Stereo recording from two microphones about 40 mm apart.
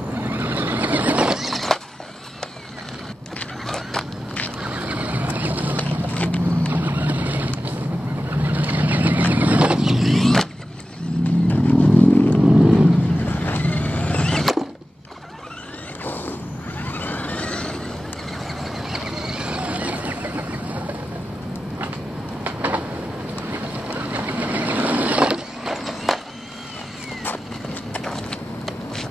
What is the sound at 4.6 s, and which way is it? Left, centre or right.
Fowl, right.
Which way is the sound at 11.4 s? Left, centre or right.
Left.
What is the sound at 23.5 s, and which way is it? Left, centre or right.
Boat, right.